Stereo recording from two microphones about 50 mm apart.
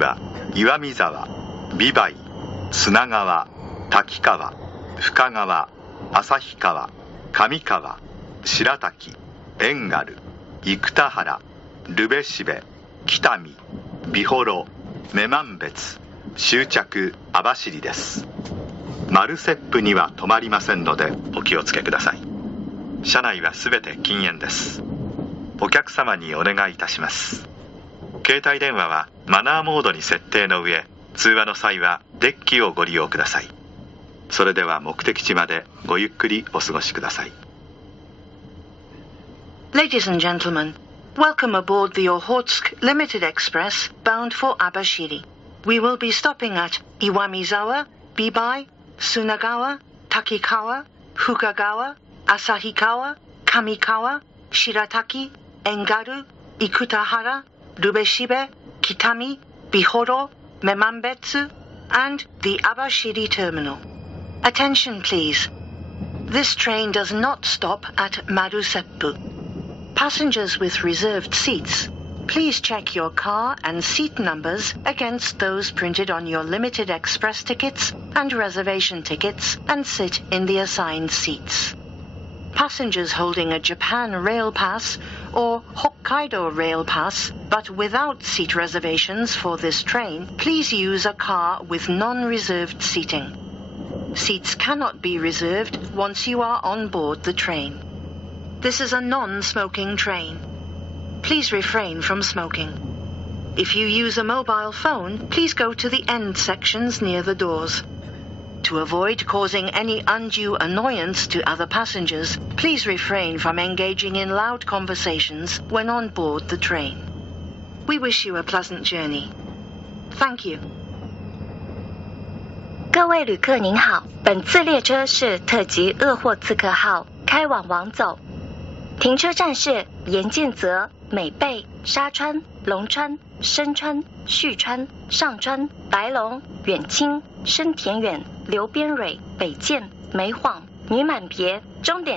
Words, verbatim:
は岩見沢、美唄、砂川、滝川、深川、旭川、上川、白滝、遠軽、生田原、留部標、北見、美幌、女満別、終着網走です。マルセップには止まりませんのでお気をつけください。車内はすべて禁煙です。お客様にお願いいたします。携帯電話はマナーモードに設定の上、通話の際はデッキをご利用ください。それでは目的地までごゆっくりお過ごしください。Ladies and gentlemen, welcome aboard the Okhotsk Limited Express bound for Abashiri. We will be stopping at Iwamizawa, Bibai, Sunagawa, Takikawa, Fukagawa, Asahikawa, Kamikawa, Shirataki, Engaru, Ikutahara, Rubeshibe, Kitami, Bihoro, Memambetsu, and the Abashiri terminal. Attention please. This train does not stop at Maruseppu. Passengers with reserved seats, please check your car and seat numbers against those printed on your limited express tickets and reservation tickets and sit in the assigned seats. Passengers holding a Japan Rail Pass or Hokkaido Rail Pass but without seat reservations for this train, please use a car with non-reserved seating. Seats cannot be reserved once you are on board the train. This is a non-smoking train. Please refrain from smoking. If you use a mobile phone, please go to the end sections near the doors. To avoid causing any undue annoyance to other passengers, please refrain from engaging in loud conversations when on board the train. We wish you a pleasant journey. Thank you. 各位旅客您好，本次列车是特急鄂霍次克号，开往王走。停车站是盐建泽、美贝、沙川、龙川、深川、旭川、上川、白龙、远清、深田远、刘边蕊、北见、梅晃、女满别。终点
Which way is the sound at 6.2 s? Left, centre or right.
Centre.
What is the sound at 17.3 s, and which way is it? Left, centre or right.
Speech, centre.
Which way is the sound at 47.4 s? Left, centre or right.
Centre.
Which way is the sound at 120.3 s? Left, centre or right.
Centre.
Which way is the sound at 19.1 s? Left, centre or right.
Centre.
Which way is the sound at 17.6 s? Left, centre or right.
Centre.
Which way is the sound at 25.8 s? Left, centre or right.
Centre.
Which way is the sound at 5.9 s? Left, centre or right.
Centre.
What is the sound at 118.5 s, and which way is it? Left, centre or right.
A woman's voice, centre.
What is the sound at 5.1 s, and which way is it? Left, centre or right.
A man's voice, centre.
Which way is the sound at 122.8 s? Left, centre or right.
Centre.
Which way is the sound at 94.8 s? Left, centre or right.
Centre.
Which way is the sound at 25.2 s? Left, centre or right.
Right.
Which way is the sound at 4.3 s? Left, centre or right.
Centre.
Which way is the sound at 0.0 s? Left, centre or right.
Centre.